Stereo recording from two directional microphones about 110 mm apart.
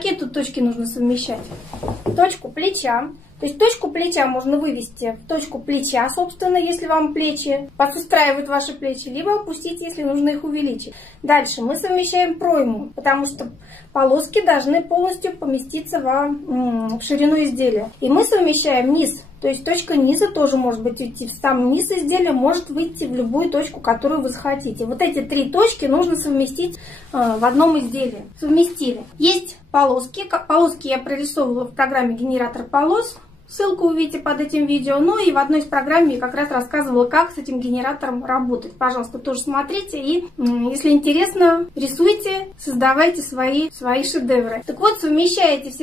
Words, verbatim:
Какие тут точки нужно совмещать? Точку плеча. То есть точку плеча можно вывести в точку плеча, собственно, если вам плечи подстраивают ваши плечи, либо опустить, если нужно их увеличить. Дальше мы совмещаем пройму, потому что полоски должны полностью поместиться в, в ширину изделия. И мы совмещаем низ. То есть точка низа тоже может быть идти в сам низ изделия, может выйти в любую точку, которую вы захотите. Вот эти три точки нужно совместить э, в одном изделии. Совместили. Есть полоски. Полоски я прорисовывала в программе «Генератор полос». Ссылку увидите под этим видео. Ну и в одной из программ я как раз рассказывала, как с этим генератором работать. Пожалуйста, тоже смотрите. И если интересно, рисуйте, создавайте свои, свои шедевры. Так вот, совмещаете все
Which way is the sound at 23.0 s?
15° left (ahead or behind).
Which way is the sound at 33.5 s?
10° left (ahead or behind).